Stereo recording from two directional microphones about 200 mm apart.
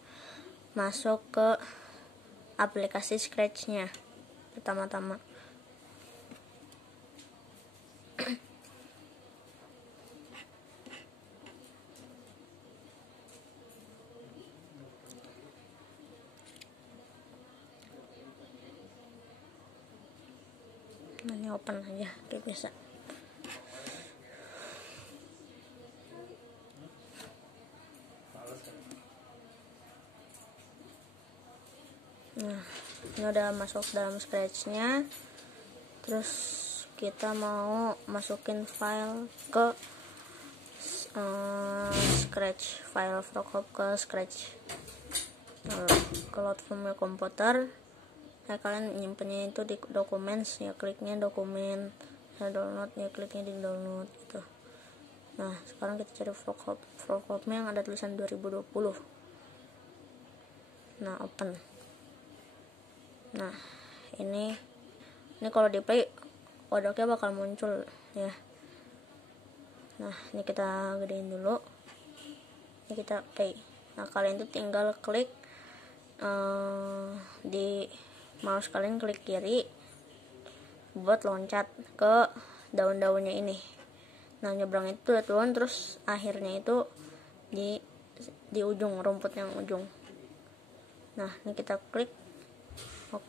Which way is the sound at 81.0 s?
5° right (ahead or behind).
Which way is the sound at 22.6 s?
25° left (ahead or behind).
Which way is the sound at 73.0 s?
10° right (ahead or behind).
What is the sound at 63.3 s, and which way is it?
A woman's voice, centre (ahead or behind).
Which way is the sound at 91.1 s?
5° right (ahead or behind).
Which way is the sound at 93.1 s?
10° right (ahead or behind).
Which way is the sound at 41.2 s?
10° right (ahead or behind).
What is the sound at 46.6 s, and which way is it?
Speech, 10° right (ahead or behind).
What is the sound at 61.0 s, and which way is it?
A woman's voice, 5° right (ahead or behind).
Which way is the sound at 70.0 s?
5° right (ahead or behind).